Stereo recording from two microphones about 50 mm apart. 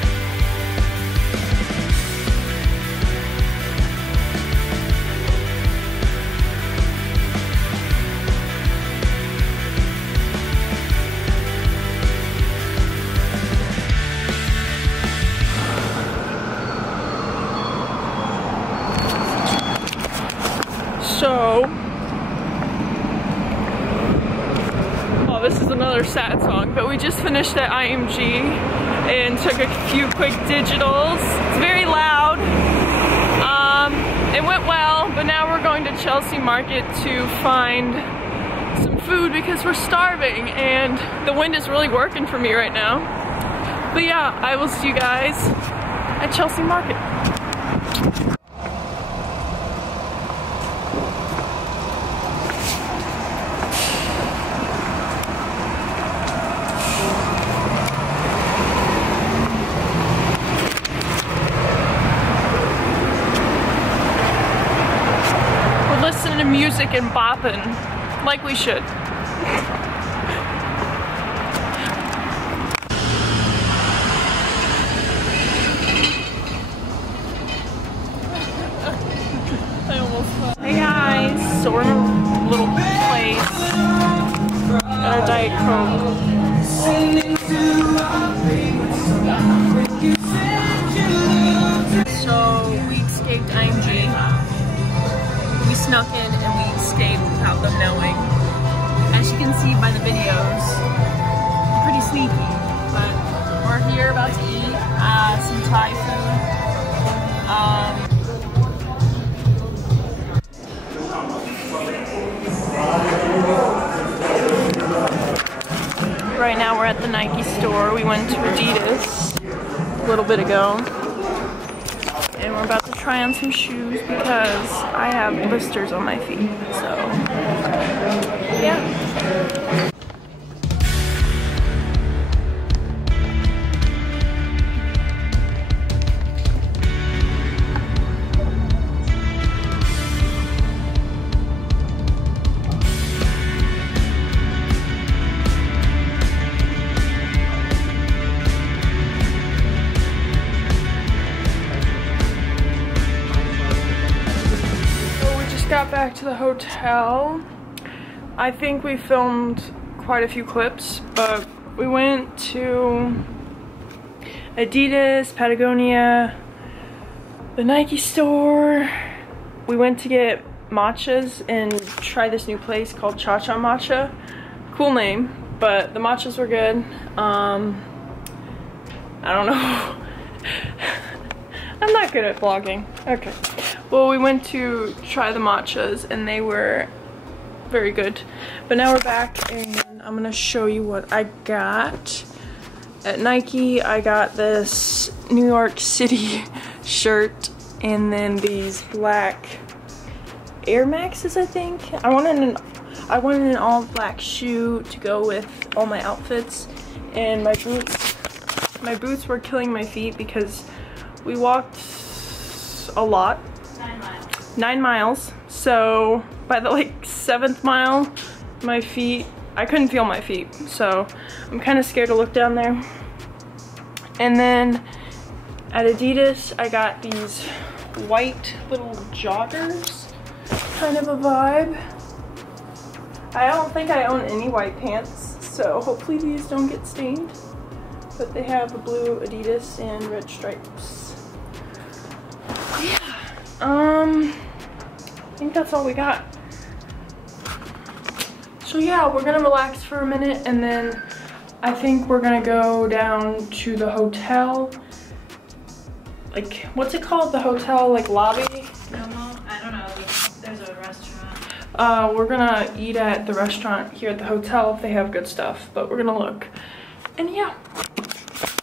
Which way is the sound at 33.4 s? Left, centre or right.
Centre.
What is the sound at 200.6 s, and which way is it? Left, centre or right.
Speech, centre.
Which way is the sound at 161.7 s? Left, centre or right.
Centre.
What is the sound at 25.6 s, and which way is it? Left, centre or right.
Speech, right.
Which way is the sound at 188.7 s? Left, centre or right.
Right.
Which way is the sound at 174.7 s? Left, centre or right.
Centre.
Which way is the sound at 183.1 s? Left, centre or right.
Right.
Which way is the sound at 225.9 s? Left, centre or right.
Right.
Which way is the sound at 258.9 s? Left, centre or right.
Centre.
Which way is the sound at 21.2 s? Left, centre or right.
Centre.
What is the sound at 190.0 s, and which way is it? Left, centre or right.
Speech, centre.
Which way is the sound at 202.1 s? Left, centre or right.
Centre.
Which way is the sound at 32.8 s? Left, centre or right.
Right.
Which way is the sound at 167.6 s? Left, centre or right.
Centre.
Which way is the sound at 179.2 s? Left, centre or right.
Centre.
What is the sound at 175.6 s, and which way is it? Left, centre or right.
Speech, centre.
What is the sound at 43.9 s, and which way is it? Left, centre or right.
Speech, centre.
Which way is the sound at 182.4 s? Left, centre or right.
Centre.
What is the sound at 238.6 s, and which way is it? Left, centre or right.
A woman's voice, centre.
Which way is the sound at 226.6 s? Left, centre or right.
Centre.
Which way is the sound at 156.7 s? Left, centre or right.
Centre.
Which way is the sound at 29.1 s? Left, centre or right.
Centre.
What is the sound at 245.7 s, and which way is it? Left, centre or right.
A woman's voice, centre.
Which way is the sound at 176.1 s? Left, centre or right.
Right.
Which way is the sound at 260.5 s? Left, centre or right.
Centre.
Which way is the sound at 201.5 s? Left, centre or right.
Centre.